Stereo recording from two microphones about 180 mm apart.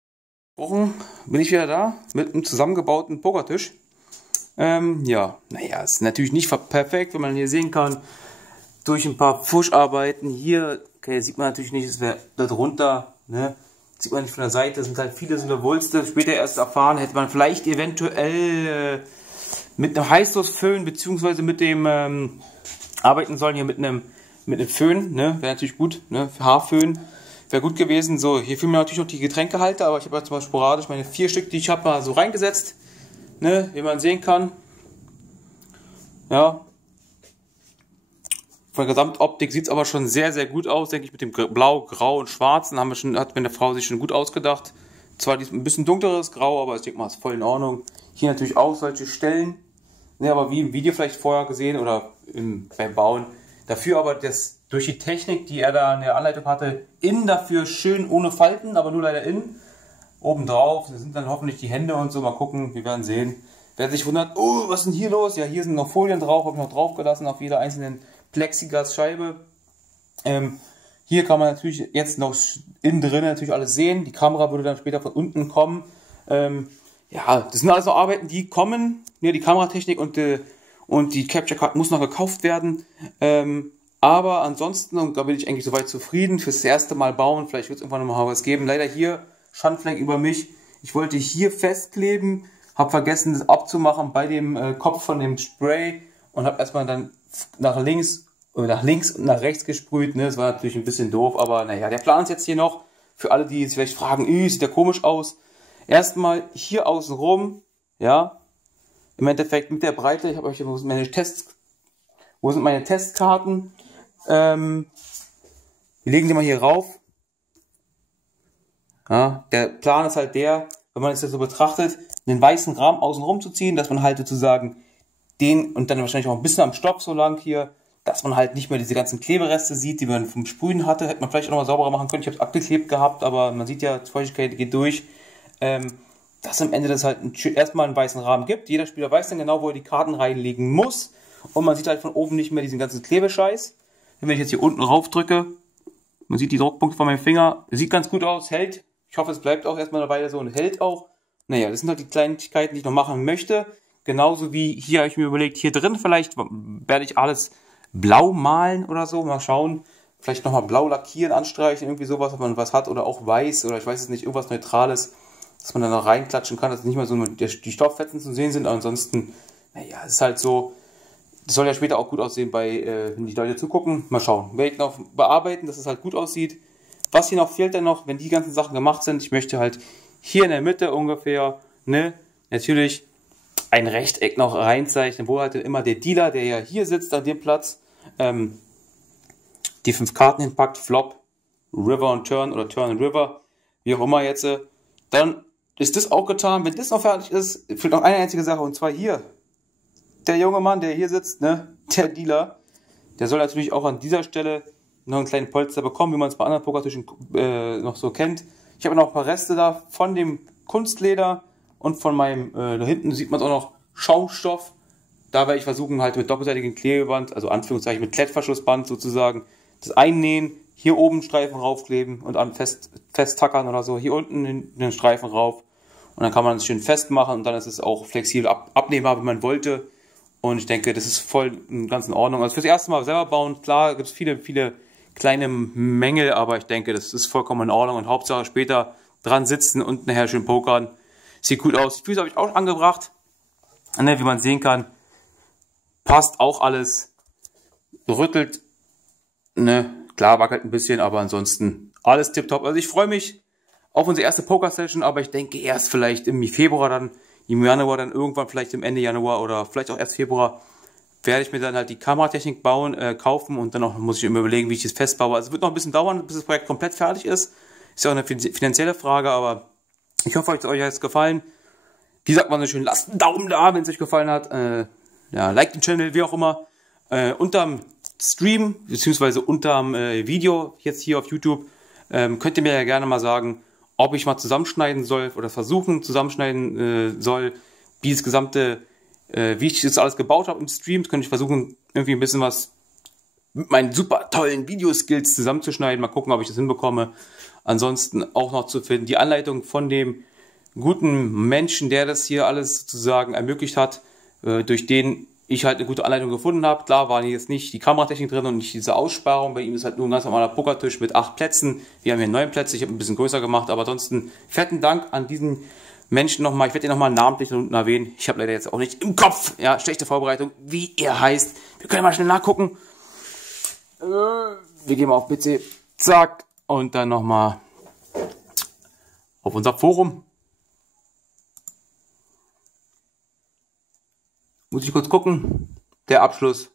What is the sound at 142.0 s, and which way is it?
Speech, centre (ahead or behind).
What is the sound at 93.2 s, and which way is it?
Speech, 15° right (ahead or behind).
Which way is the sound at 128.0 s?
Centre (ahead or behind).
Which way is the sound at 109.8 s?
15° left (ahead or behind).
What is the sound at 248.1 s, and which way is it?
Speech, 10° right (ahead or behind).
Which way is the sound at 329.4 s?
Centre (ahead or behind).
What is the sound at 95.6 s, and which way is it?
Speech, 5° right (ahead or behind).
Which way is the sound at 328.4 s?
Centre (ahead or behind).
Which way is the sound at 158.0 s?
Centre (ahead or behind).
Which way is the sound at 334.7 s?
10° right (ahead or behind).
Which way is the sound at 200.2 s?
Centre (ahead or behind).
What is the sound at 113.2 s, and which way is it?
Speech, 35° right (ahead or behind).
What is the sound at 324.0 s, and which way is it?
Speech, 30° right (ahead or behind).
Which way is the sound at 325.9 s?
10° right (ahead or behind).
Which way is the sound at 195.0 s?
Centre (ahead or behind).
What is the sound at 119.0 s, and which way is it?
Speech, 10° right (ahead or behind).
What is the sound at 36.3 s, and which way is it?
Speech, 10° right (ahead or behind).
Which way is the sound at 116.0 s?
15° right (ahead or behind).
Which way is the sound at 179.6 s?
Centre (ahead or behind).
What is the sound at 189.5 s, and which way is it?
Speech, centre (ahead or behind).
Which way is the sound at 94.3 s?
15° right (ahead or behind).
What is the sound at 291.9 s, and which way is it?
Speech, centre (ahead or behind).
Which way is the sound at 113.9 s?
20° right (ahead or behind).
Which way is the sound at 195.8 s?
Centre (ahead or behind).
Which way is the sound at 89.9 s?
5° right (ahead or behind).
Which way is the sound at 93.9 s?
Centre (ahead or behind).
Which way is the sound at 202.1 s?
Centre (ahead or behind).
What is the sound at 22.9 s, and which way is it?
Speech, 10° right (ahead or behind).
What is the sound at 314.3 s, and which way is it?
A man's voice, 10° right (ahead or behind).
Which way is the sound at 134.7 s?
Centre (ahead or behind).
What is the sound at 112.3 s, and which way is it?
Speech, 20° right (ahead or behind).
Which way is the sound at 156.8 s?
10° left (ahead or behind).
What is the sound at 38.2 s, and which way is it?
Speech, 5° left (ahead or behind).